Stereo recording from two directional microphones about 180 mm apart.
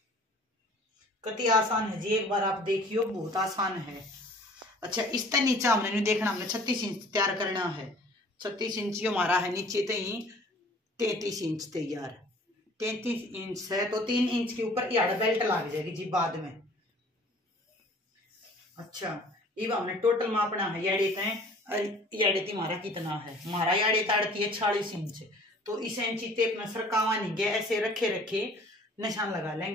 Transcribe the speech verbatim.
कति आसान है जी, एक बार आप देखियो, बहुत आसान है। अच्छा, इस तक नीचे हमने नहीं देखना, हमने छत्तीस इंच तैयार करना है। छत्तीस इंच हमारा है नीचे तई तैतीस इंच तैयार, तैतीस इंच है तो तीन इंच के ऊपर यार बेल्ट लग जाएगी जी बाद में। अच्छा, ये हमने टोटल मापना है याड़े तय याड़े हमारा कितना है, हमारा याड़े ताड़ती है छियालीस इंच, तो इस इंची टेप में सरकावा नहीं गया, ऐसे रखे रखे निशान लगा लेंगे।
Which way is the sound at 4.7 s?
25° right (ahead or behind).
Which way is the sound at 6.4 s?
25° right (ahead or behind).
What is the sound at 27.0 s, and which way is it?
Speech, 5° right (ahead or behind).